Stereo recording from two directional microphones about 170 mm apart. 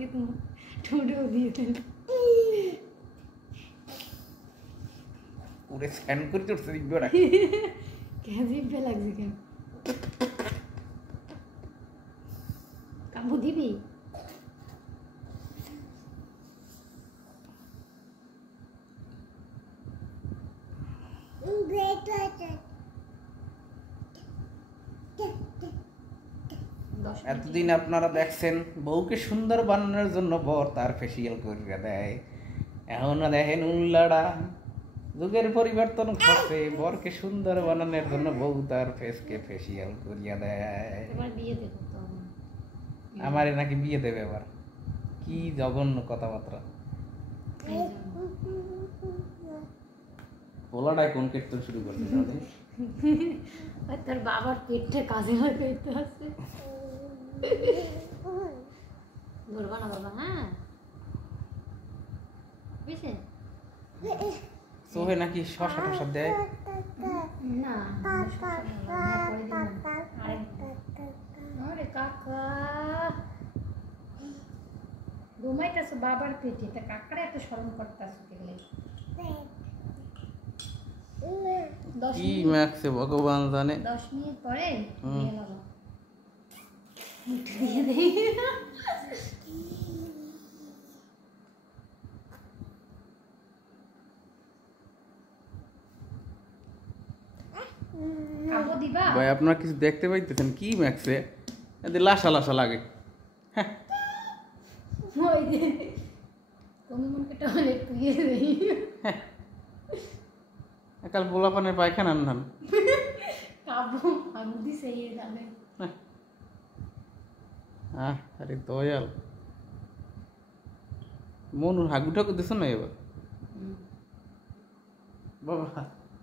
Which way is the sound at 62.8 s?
40° right (ahead or behind).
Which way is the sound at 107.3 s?
25° right (ahead or behind).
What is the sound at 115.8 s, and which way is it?
A woman's voice, 10° left (ahead or behind).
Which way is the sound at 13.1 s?
40° right (ahead or behind).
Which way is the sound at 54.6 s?
25° right (ahead or behind).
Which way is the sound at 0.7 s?
40° right (ahead or behind).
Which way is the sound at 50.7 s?
25° left (ahead or behind).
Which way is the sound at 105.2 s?
25° right (ahead or behind).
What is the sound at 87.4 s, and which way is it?
Giggle, 15° right (ahead or behind).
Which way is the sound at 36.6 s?
5° right (ahead or behind).